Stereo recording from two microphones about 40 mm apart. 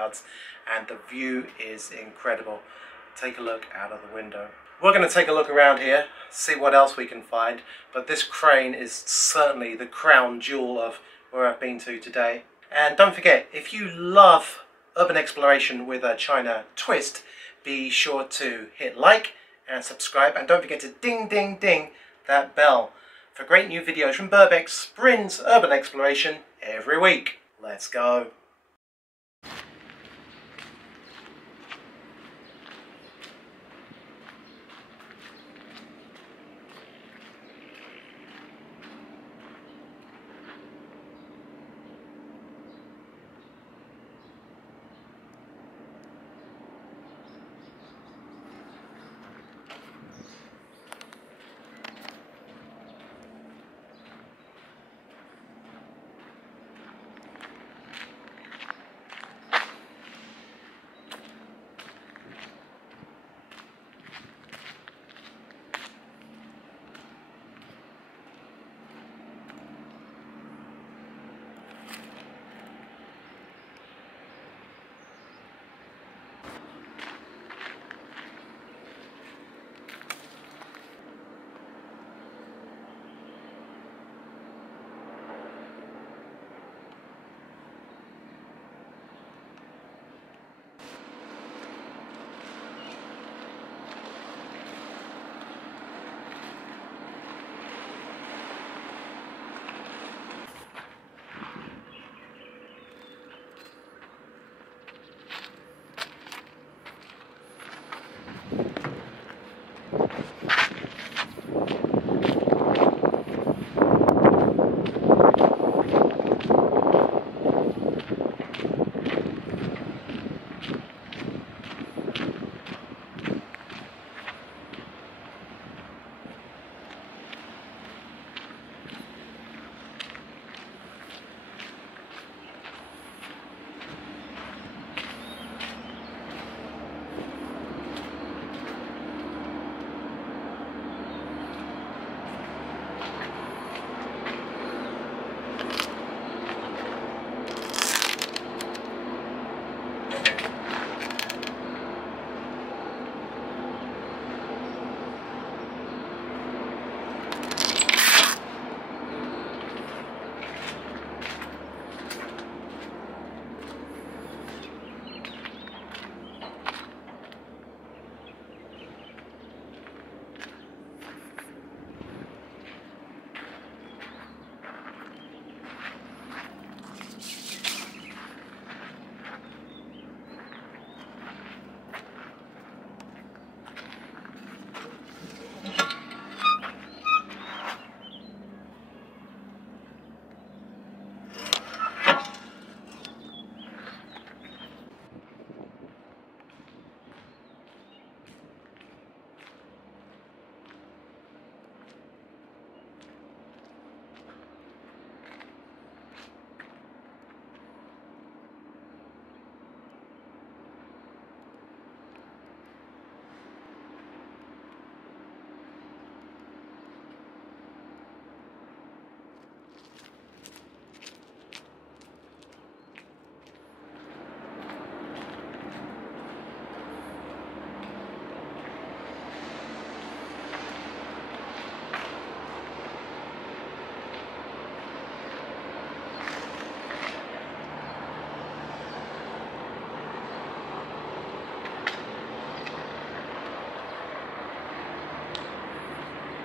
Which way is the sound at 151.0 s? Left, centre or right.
Left.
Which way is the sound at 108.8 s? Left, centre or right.
Right.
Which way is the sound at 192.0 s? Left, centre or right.
Centre.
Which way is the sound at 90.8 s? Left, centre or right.
Centre.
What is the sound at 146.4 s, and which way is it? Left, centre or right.
Vehicle, centre.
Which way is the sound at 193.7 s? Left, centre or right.
Centre.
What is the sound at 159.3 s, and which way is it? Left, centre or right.
Train, left.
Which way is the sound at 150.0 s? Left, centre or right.
Centre.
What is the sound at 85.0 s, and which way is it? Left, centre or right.
Vehicle, centre.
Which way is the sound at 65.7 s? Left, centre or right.
Right.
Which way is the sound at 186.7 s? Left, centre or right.
Centre.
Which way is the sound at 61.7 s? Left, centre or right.
Right.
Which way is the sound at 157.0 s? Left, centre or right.
Centre.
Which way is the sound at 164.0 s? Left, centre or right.
Right.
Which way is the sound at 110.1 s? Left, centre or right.
Centre.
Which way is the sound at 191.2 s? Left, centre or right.
Left.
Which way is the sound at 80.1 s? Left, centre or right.
Right.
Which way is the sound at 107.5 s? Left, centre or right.
Centre.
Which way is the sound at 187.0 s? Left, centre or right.
Left.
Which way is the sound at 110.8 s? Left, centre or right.
Centre.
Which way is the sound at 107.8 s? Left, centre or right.
Right.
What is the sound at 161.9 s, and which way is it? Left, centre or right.
Bird, left.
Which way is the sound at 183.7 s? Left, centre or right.
Centre.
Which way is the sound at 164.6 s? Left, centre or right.
Centre.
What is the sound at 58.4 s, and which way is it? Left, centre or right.
Walk, centre.